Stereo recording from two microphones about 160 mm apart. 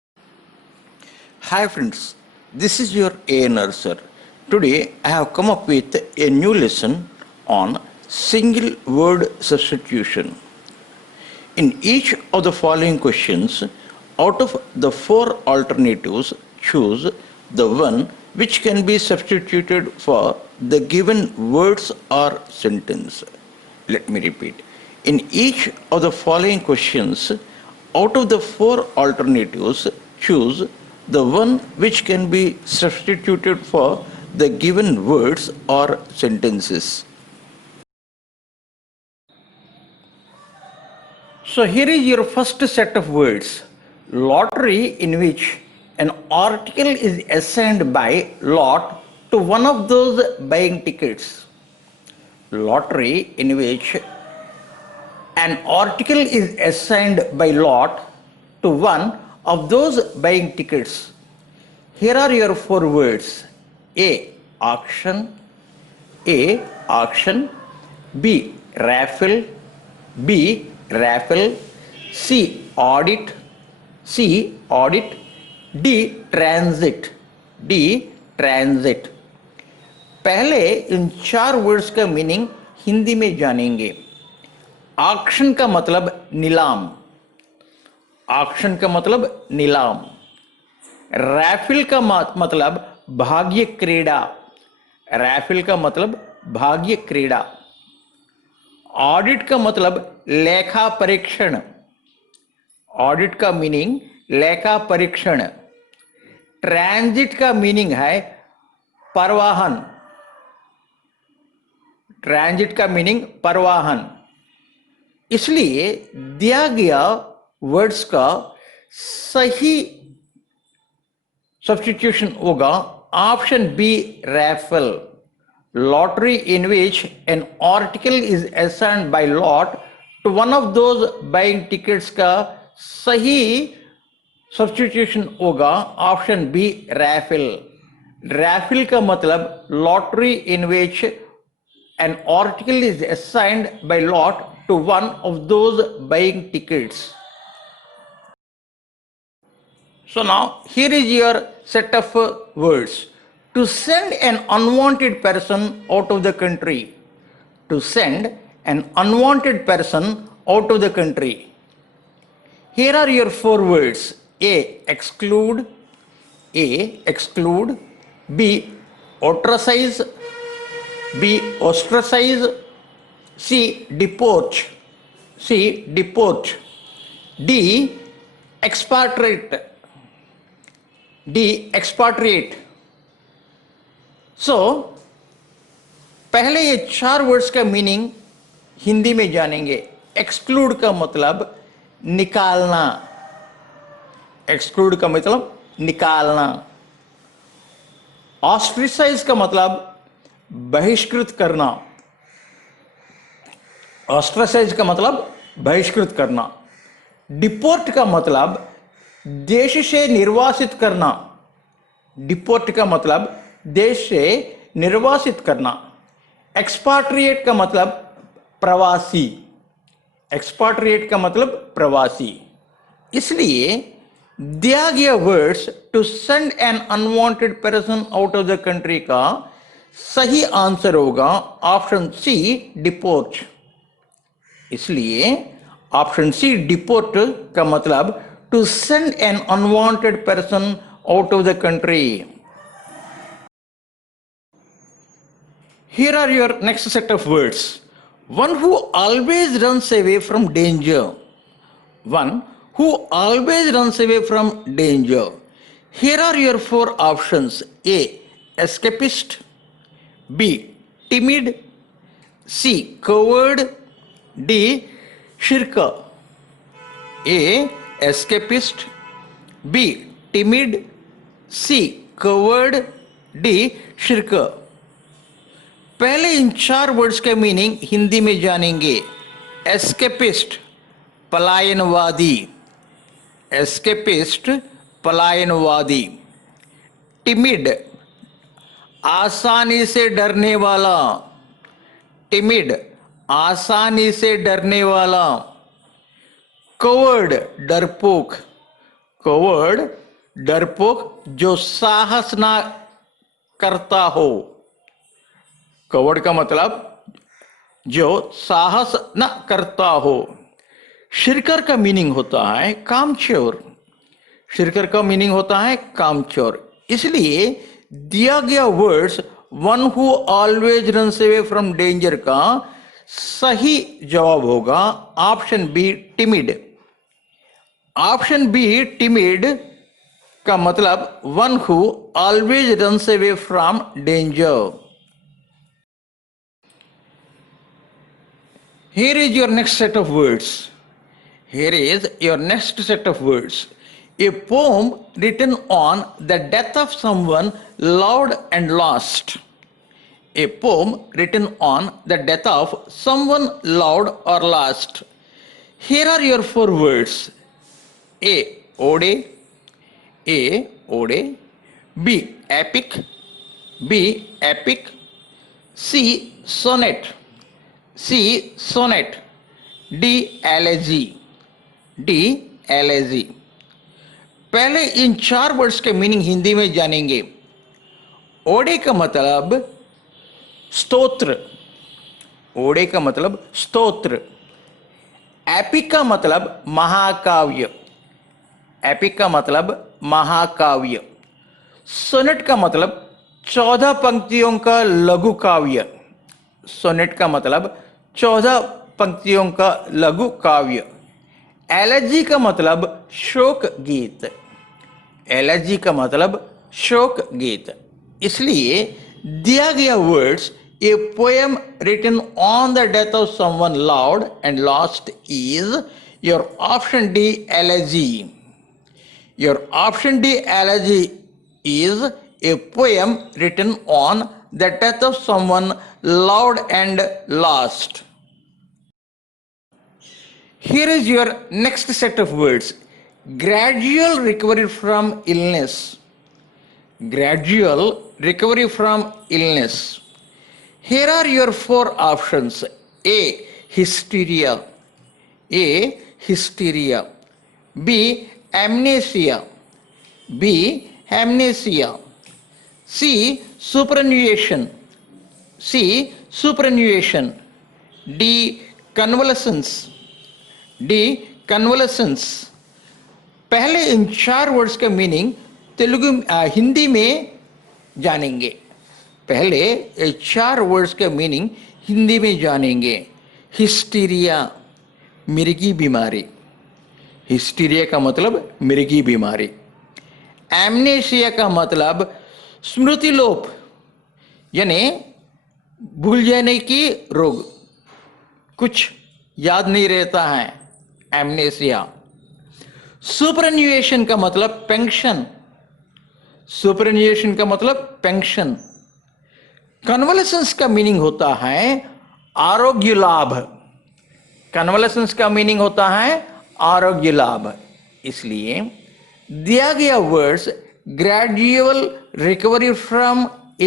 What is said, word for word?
Hi friends, this is your A N R sir. Today I have come up with a new lesson on single word substitution. In each of the following questions, out of the four alternatives, choose the one which can be substituted for the given words or sentence. Let me repeat. In each of the following questions, out of the four alternatives, choose the one which can be substituted for the given words or sentences. So here is your first set of words. Lottery, in which an article is assigned by lot to one of those buying tickets. Lottery, in which an article is assigned by lot to one of those buying tickets. Here are your four words. A. Auction. A. Auction. B. Raffle. B. Raffle. C. Audit. C. Audit. D. Transit. D. Transit. पहले इन चार words का meaning Hindi में जानेंगे. Auction का मतलब नीलाम. Auction का मतलब नीलाम. रैफिल का मतलब भाग्य क्रीड़ा. रैफिल का मतलब भाग्य क्रीड़ा. ऑडिट का मतलब लेखा परीक्षण. ऑडिट का मीनिंग लेखा परीक्षण. ट्रांजिट का मीनिंग है परिवहन. ट्रांजिट का मीनिंग परिवहन. इसलिए दिया गया वर्ड्स का सही सब्स्टिट्यूशन होगा option B, raffle. Lottery in which an article is assigned by lot to one of those buying tickets का सही सब्स्टिट्यूशन होगा ऑप्शन बी, रैफल. रैफल का मतलब lottery in which an article is assigned by lot to one of those buying tickets. So now here is your set of uh, words. To send an unwanted person out of the country. To send an unwanted person out of the country. Here are your four words. A. Exclude. A. Exclude. B. Ostracize. B. Ostracize. C. Deport. C. Deport. D. Expatriate. D. Expatriate. So, पहले ये चार words का meaning Hindi में जानेंगे. Exclude का मतलब निकालना. Exclude का मतलब निकालना. ऑस्ट्रिसाइज का मतलब बहिष्कृत करना. ऑस्ट्रिसाइज का मतलब बहिष्कृत करना. डिपोर्ट का मतलब देश से निर्वासित करना. डिपोर्ट का मतलब देश से निर्वासित करना. एक्सपाट्रिएट का मतलब प्रवासी. एक्सपाट्रिएट का मतलब प्रवासी. इसलिए दिया गया words to send an unwanted person out of the country का सही आंसर होगा ऑप्शन सी, डिपोर्ट. इसलिए ऑप्शन सी, डिपोर्ट का मतलब to send an unwanted person out of the country. Here are your next set of words. One who always runs away from danger. One who always runs away from danger. Here are your four options. A. Escapist. B. Timid. C covered, D शिर्क, A escapist, B timid, C covered, D शिर्क। पहले इन चार words के meaning Hindi में जानेंगे। Escapist पलायनवादी, escapist पलायनवादी। Timid आसानी से डरने वाला, timid आसानी से डरने वाला। कवर्ड डरपोक, कवर्ड डरपोक जो साहस ना करता हो। कवर्ड का मतलब जो साहस ना करता हो। शिरकर का मीनिंग होता है कामचोर, शिरकर का मीनिंग होता है कामचोर। इसलिए दिया गया words one who always runs away from danger का सही जवाब होगा option B timid. Option B timid का मतलब one who always runs away from danger. Here is your next set of words. Here is your next set of words. A poem written on the death of someone loved and lost. A poem written on the death of someone loved or lost. Here are your four words. A. Ode. A. Ode. B. Epic. B. Epic. C. Sonnet. C. Sonnet. D. Elegy. D. Elegy. पहले इन चार words के meaning Hindi में जानेंगे। ओडे का मतलब स्तोत्र, ओडे का मतलब स्तोत्र। एपिक का मतलब महाकाव्य, एपिक का मतलब महाकाव्य। सोनेट का मतलब चौदह पंक्तियों का लघु काव्य, सोनेट का मतलब चौदह पंक्तियों का लघु काव्य। एलेजी का मतलब शोक गीत, एलेजी का मतलब शोक गीत। इसलिए दिया गया words a poem written on the death of someone loved and lost is your option D elegy. Your option D elegy is a poem written on the death of someone loved and lost. Here is your next set of words. Gradual recovery from illness. Gradual recovery from illness. Here are your four options. A. Hysteria. A. Hysteria. B. Amnesia. B. Amnesia. C. Superannuation. C. Superannuation. D. Convalescence. D. Convalescence. पहले इन चार words के meaning Telugu Hindi में जानेंगे। पहले ये चार words के meaning Hindi में जानेंगे। हिस्टीरिया मिर्गी बीमारी, हिस्टीरिया का मतलब मिर्गी बीमारी। एमनेशिया का मतलब स्मृति लोप यानी भूल जाने की रोग, कुछ याद नहीं रहता है, एमनेसिया। सुपरन्यूएशन का मतलब पेंशन, सुपरन्यूएशन का मतलब पेंशन। कन्वलेसेंस का मीनिंग होता है आरोग्य लाभ, कन्वलेसेंस का मीनिंग होता है आरोग्य लाभ। इसलिए दिया गया वर्ड्स ग्रेजुअल रिकवरी फ्रॉम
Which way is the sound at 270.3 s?
35° left (ahead or behind).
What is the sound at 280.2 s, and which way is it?
Speech, 35° left (ahead or behind).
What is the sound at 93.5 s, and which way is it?
A man's voice, 30° left (ahead or behind).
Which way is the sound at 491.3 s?
25° left (ahead or behind).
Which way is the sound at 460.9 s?
30° left (ahead or behind).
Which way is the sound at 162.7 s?
15° left (ahead or behind).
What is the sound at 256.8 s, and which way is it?
Speech, 30° left (ahead or behind).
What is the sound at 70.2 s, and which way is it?
Speech, 25° left (ahead or behind).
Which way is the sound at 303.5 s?
30° left (ahead or behind).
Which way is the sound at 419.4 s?
20° left (ahead or behind).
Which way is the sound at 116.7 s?
20° left (ahead or behind).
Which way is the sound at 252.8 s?
30° left (ahead or behind).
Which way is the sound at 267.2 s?
30° left (ahead or behind).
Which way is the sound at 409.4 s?
25° left (ahead or behind).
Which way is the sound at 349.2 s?
50° left (ahead or behind).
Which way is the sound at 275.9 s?
35° left (ahead or behind).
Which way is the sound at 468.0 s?
20° left (ahead or behind).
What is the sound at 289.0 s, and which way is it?
Speech, 35° left (ahead or behind).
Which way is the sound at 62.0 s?
20° left (ahead or behind).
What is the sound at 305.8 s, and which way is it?
Speech, 25° left (ahead or behind).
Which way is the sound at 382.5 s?
20° left (ahead or behind).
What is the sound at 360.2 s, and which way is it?
A woman's voice, 30° left (ahead or behind).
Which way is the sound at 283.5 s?
35° left (ahead or behind).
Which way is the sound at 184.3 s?
20° left (ahead or behind).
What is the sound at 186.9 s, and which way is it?
Speech, 20° left (ahead or behind).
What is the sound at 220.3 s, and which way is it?
A man's voice, 20° left (ahead or behind).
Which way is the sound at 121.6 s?
25° left (ahead or behind).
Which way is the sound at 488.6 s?
30° left (ahead or behind).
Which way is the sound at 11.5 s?
20° left (ahead or behind).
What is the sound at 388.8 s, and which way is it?
A man's voice, 15° left (ahead or behind).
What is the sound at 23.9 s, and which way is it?
Speech, 20° left (ahead or behind).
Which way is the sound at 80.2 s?
25° left (ahead or behind).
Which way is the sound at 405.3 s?
5° left (ahead or behind).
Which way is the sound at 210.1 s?
20° left (ahead or behind).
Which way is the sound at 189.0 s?
20° left (ahead or behind).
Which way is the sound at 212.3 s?
20° left (ahead or behind).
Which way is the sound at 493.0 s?
30° left (ahead or behind).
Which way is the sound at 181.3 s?
25° left (ahead or behind).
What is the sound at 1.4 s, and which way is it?
A man's voice, 10° left (ahead or behind).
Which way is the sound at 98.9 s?
35° left (ahead or behind).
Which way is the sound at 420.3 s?
20° left (ahead or behind).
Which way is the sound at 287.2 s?
35° left (ahead or behind).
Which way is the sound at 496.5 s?
25° left (ahead or behind).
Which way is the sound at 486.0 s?
30° left (ahead or behind).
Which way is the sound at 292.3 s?
30° left (ahead or behind).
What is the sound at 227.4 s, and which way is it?
A man's voice, 15° left (ahead or behind).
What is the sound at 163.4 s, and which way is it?
A man's voice, 15° left (ahead or behind).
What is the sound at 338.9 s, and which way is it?
Speech, 35° left (ahead or behind).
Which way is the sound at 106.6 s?
30° left (ahead or behind).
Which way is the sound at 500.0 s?
30° left (ahead or behind).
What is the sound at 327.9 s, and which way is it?
A man's voice, 25° left (ahead or behind).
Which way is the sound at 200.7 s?
20° left (ahead or behind).